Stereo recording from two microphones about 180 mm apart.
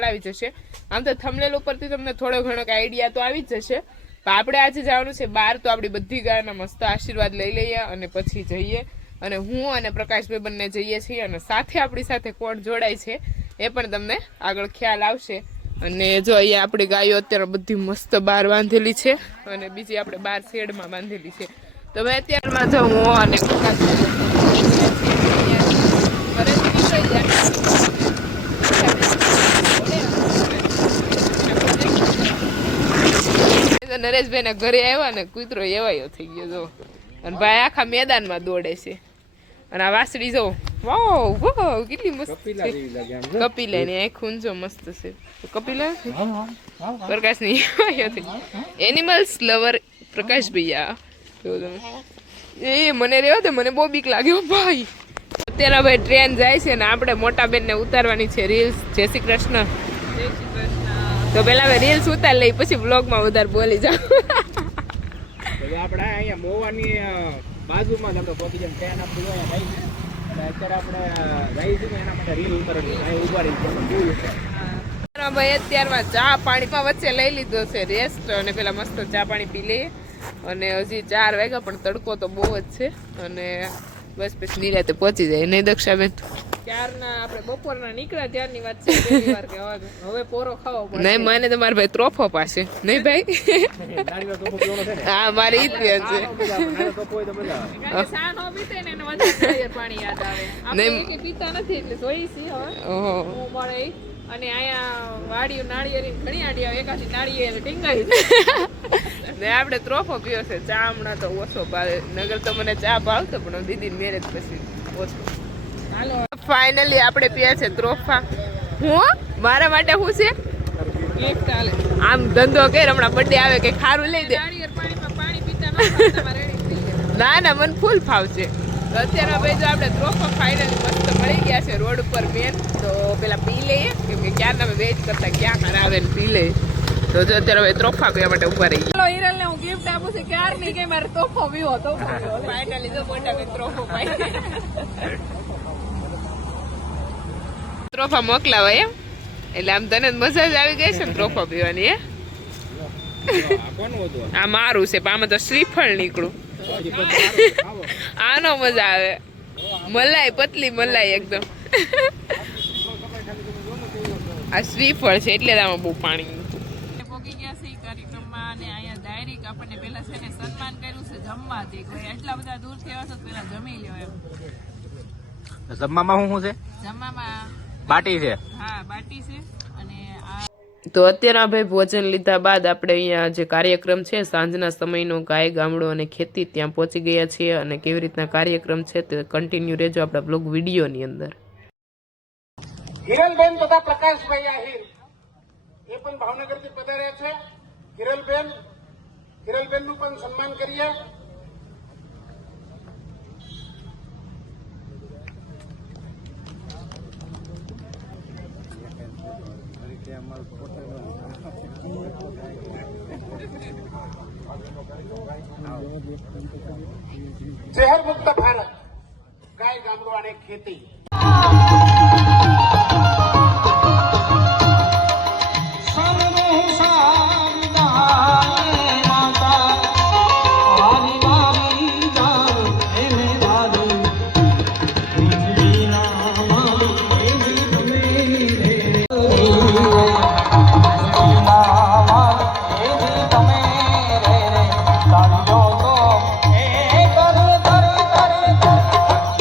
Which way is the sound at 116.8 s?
20° left (ahead or behind).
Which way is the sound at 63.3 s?
25° left (ahead or behind).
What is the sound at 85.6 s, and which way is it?
Speech, 60° right (ahead or behind).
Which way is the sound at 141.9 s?
Centre (ahead or behind).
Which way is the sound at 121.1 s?
30° left (ahead or behind).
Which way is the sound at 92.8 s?
45° right (ahead or behind).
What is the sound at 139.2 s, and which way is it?
Speech, 45° right (ahead or behind).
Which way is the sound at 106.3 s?
75° right (ahead or behind).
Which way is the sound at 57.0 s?
10° right (ahead or behind).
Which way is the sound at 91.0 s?
50° right (ahead or behind).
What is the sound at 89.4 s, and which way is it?
Speech, 10° left (ahead or behind).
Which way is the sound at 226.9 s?
40° right (ahead or behind).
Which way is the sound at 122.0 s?
5° right (ahead or behind).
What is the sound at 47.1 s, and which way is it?
Speech, 10° right (ahead or behind).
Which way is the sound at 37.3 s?
Centre (ahead or behind).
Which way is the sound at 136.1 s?
10° right (ahead or behind).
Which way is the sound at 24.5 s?
Centre (ahead or behind).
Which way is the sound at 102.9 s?
25° right (ahead or behind).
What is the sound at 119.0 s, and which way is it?
Speech, 10° right (ahead or behind).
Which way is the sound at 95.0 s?
10° right (ahead or behind).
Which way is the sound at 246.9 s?
30° right (ahead or behind).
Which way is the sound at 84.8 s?
15° right (ahead or behind).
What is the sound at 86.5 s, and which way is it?
Speech, 25° left (ahead or behind).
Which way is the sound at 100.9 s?
25° left (ahead or behind).